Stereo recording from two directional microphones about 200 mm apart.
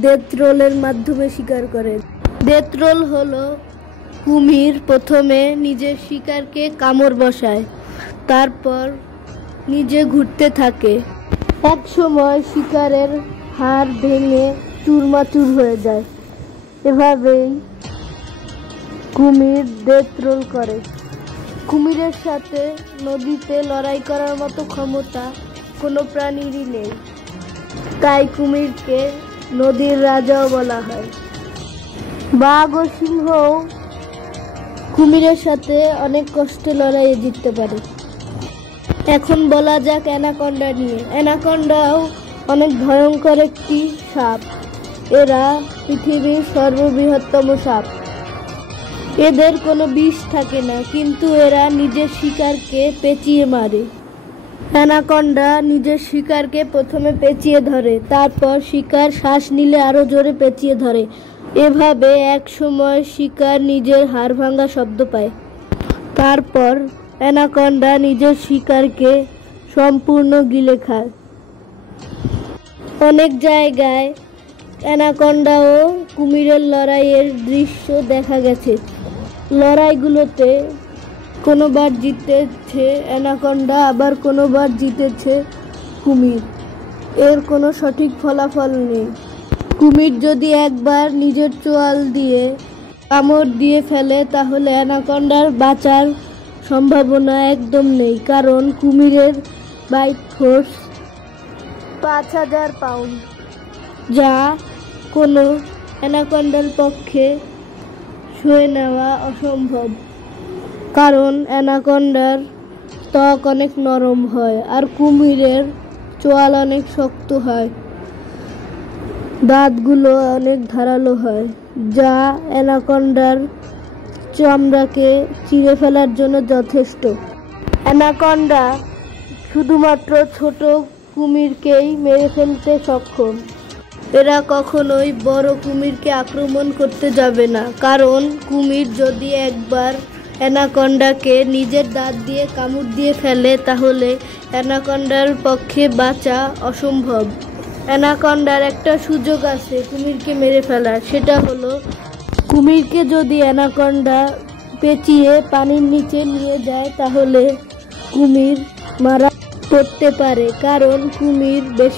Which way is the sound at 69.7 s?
25° left (ahead or behind).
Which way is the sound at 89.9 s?
20° left (ahead or behind).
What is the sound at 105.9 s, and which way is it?
A woman's voice, 40° left (ahead or behind).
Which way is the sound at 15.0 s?
5° left (ahead or behind).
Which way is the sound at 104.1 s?
25° left (ahead or behind).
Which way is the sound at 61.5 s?
30° left (ahead or behind).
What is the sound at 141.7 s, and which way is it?
Speech, 15° right (ahead or behind).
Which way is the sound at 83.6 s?
15° left (ahead or behind).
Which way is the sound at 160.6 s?
25° left (ahead or behind).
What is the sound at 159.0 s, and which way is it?
Speech, 15° left (ahead or behind).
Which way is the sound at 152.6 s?
30° left (ahead or behind).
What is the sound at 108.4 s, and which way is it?
A woman's voice, 35° left (ahead or behind).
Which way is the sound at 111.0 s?
15° left (ahead or behind).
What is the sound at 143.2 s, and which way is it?
A woman's voice, centre (ahead or behind).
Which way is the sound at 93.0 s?
20° left (ahead or behind).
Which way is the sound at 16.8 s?
15° left (ahead or behind).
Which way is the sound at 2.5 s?
45° left (ahead or behind).